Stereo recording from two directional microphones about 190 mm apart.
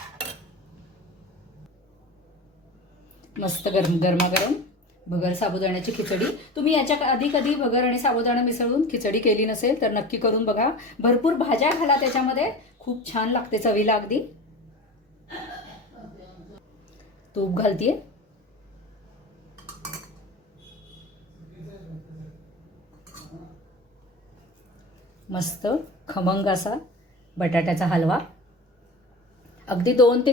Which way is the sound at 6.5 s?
30° left (ahead or behind).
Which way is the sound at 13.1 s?
40° left (ahead or behind).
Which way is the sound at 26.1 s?
20° left (ahead or behind).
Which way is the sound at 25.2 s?
20° left (ahead or behind).